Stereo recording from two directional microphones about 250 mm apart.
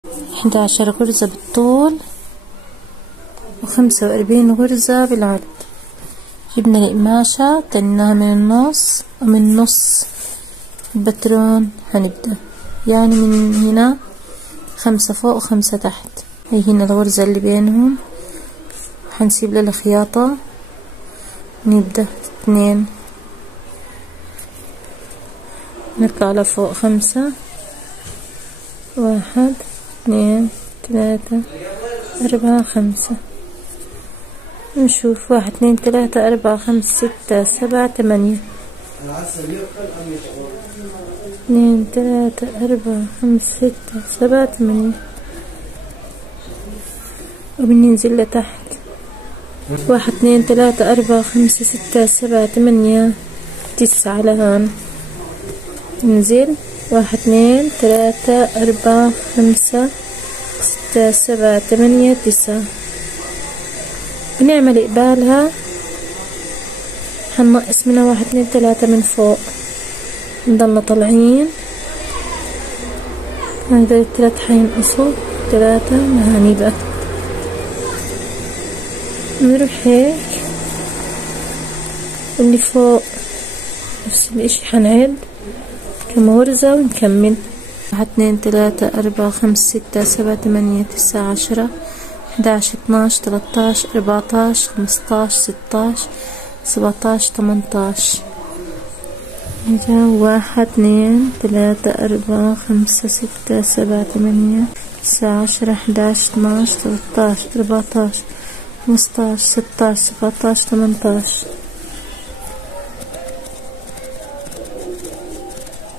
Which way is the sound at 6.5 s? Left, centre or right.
Centre.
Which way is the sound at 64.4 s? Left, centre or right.
Centre.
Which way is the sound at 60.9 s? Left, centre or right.
Centre.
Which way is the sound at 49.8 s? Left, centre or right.
Centre.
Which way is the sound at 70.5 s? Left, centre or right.
Centre.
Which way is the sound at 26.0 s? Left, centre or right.
Centre.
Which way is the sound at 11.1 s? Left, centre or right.
Centre.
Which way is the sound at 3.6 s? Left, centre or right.
Centre.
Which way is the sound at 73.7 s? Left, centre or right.
Centre.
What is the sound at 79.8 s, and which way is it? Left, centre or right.
Speech, centre.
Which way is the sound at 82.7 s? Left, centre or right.
Centre.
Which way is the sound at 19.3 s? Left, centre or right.
Centre.